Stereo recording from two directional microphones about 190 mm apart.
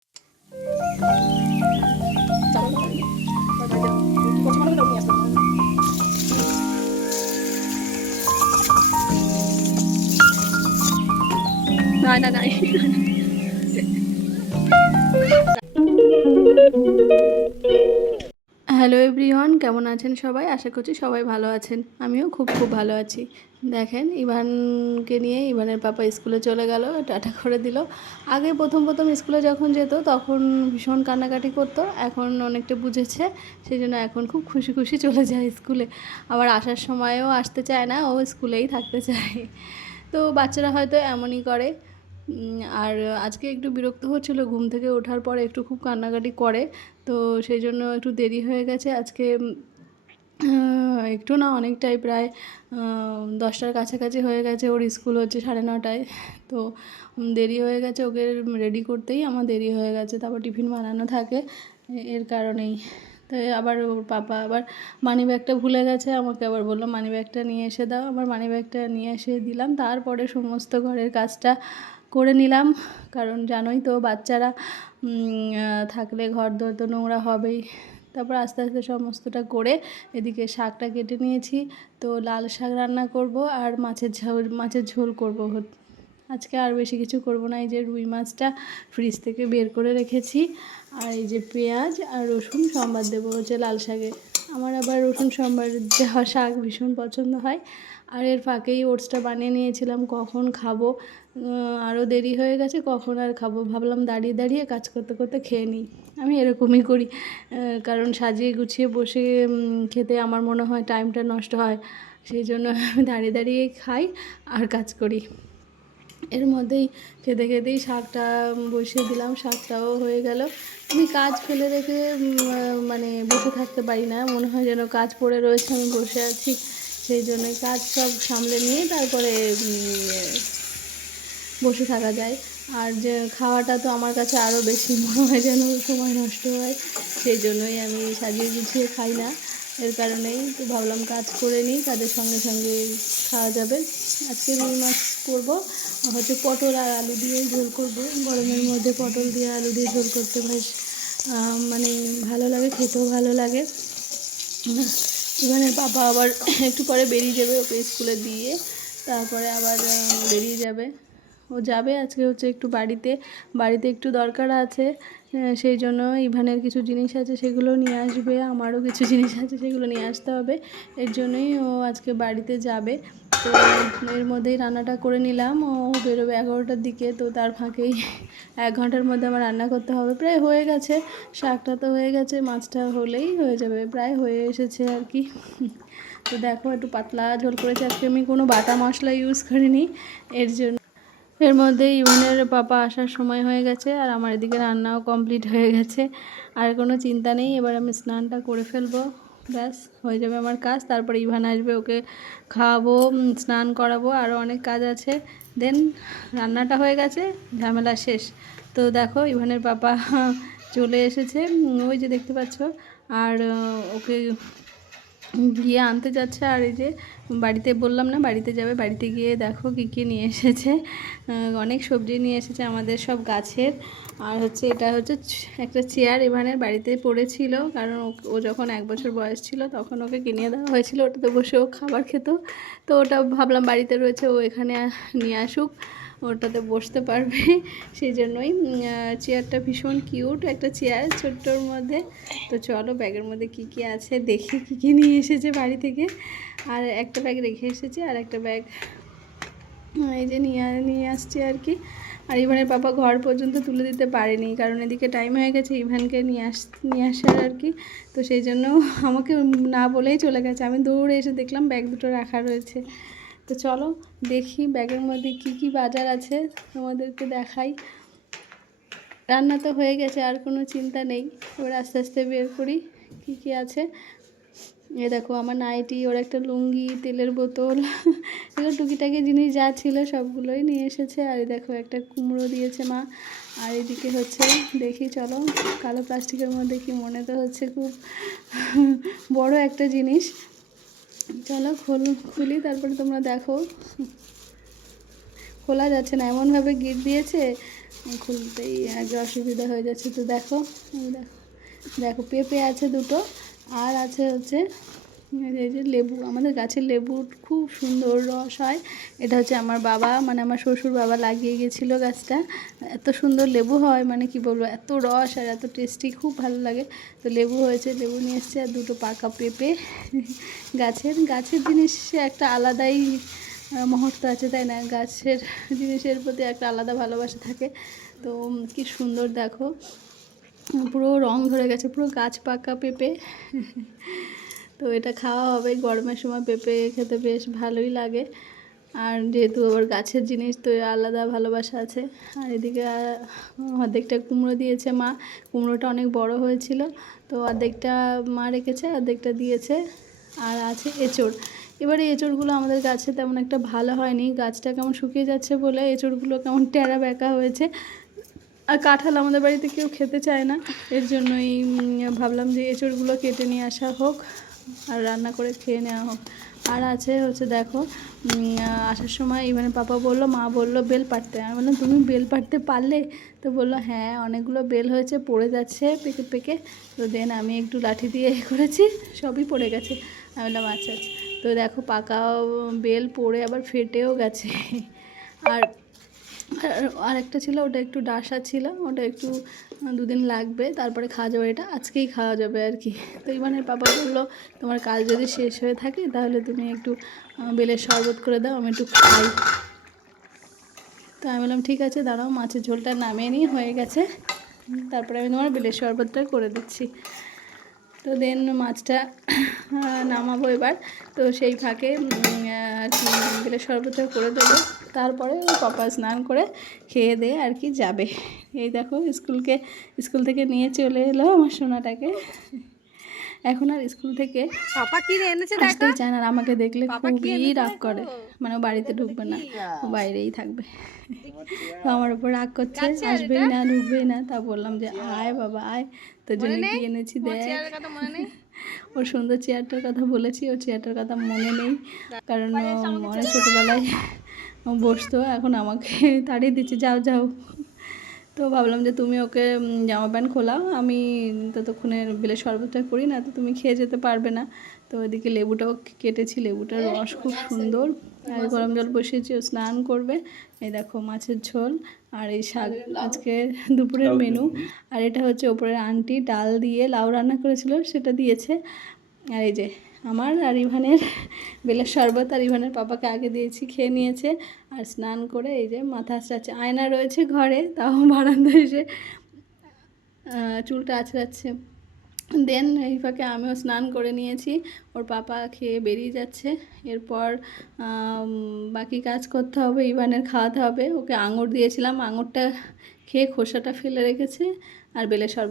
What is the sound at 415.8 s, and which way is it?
A woman's voice, 40° right (ahead or behind).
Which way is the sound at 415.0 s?
30° right (ahead or behind).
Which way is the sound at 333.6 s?
40° right (ahead or behind).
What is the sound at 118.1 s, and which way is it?
Stir, 45° right (ahead or behind).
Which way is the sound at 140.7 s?
35° right (ahead or behind).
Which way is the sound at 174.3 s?
45° right (ahead or behind).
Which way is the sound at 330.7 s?
40° right (ahead or behind).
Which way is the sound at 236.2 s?
65° right (ahead or behind).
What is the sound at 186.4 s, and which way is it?
A woman's voice, 40° right (ahead or behind).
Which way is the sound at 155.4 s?
35° right (ahead or behind).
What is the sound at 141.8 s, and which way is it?
A woman's voice, 35° right (ahead or behind).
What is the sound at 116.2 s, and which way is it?
A woman's voice, 35° right (ahead or behind).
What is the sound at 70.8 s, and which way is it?
A woman's voice, 40° right (ahead or behind).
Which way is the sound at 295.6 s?
40° right (ahead or behind).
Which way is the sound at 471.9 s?
40° right (ahead or behind).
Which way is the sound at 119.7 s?
40° right (ahead or behind).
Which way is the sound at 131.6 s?
45° right (ahead or behind).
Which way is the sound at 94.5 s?
35° right (ahead or behind).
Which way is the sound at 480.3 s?
40° right (ahead or behind).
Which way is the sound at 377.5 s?
45° right (ahead or behind).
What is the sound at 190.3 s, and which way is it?
Dishes, 40° right (ahead or behind).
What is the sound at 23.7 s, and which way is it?
Speech, 45° right (ahead or behind).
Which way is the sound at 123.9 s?
40° right (ahead or behind).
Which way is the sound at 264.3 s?
40° right (ahead or behind).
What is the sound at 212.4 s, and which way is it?
A woman's voice, 45° right (ahead or behind).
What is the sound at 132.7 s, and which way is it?
Speech, 40° right (ahead or behind).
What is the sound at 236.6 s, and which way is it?
A woman's voice, 45° right (ahead or behind).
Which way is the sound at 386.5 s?
45° right (ahead or behind).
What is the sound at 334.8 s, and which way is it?
A woman's voice, 35° right (ahead or behind).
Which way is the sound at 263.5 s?
25° right (ahead or behind).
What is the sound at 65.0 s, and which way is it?
Speech, 25° right (ahead or behind).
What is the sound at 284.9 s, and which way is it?
Speech, 40° right (ahead or behind).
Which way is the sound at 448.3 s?
45° right (ahead or behind).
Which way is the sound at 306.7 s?
40° right (ahead or behind).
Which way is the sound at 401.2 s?
40° right (ahead or behind).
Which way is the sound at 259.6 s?
45° right (ahead or behind).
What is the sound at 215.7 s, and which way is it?
A woman's voice, 55° right (ahead or behind).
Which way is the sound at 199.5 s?
45° right (ahead or behind).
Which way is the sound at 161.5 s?
40° right (ahead or behind).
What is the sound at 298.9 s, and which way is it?
Speech, 40° right (ahead or behind).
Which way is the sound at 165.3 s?
45° right (ahead or behind).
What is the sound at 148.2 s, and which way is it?
Speech, 35° right (ahead or behind).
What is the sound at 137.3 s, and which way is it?
Speech, 35° right (ahead or behind).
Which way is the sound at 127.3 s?
40° right (ahead or behind).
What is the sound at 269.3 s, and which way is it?
A woman's voice, 40° right (ahead or behind).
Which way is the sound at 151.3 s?
40° right (ahead or behind).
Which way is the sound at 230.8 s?
40° right (ahead or behind).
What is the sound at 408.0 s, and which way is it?
Speech, 40° right (ahead or behind).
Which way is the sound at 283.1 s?
45° right (ahead or behind).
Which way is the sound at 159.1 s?
40° right (ahead or behind).